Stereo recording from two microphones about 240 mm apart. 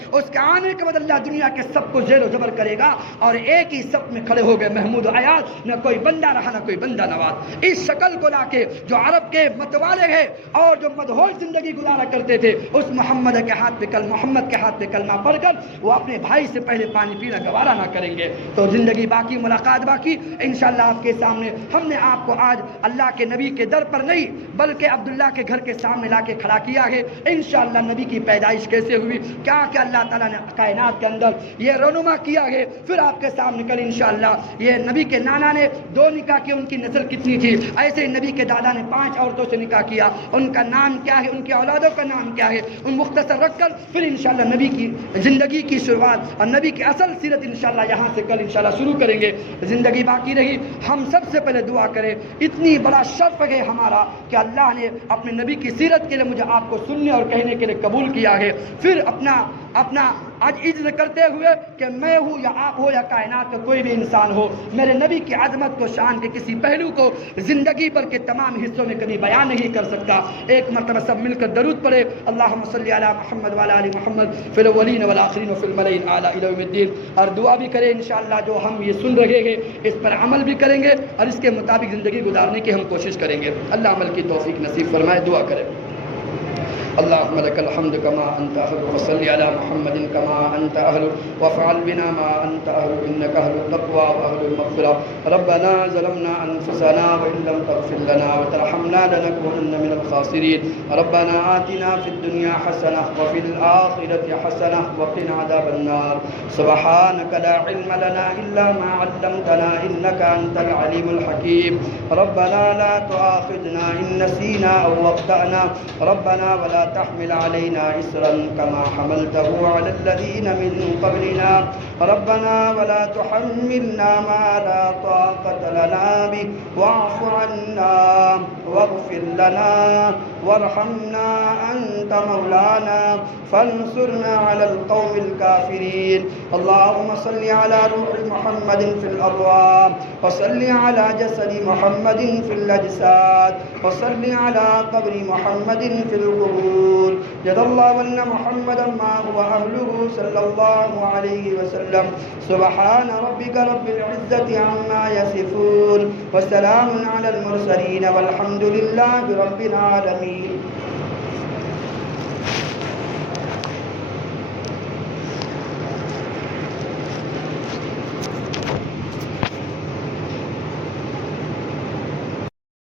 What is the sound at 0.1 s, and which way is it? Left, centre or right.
A man's voice, right.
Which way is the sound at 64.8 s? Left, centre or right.
Right.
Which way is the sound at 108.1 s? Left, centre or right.
Right.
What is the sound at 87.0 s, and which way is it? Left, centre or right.
A man's voice, right.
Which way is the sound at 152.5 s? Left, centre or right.
Right.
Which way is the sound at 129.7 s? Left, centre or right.
Right.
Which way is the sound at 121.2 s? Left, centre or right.
Right.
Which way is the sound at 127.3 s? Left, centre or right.
Right.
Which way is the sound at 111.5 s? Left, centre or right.
Right.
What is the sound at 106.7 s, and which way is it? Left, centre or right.
A man's voice, right.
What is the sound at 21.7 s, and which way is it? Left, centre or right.
A man's voice, right.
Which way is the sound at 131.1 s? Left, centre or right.
Right.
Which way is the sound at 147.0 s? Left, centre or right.
Right.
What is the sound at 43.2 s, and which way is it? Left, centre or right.
A man's voice, right.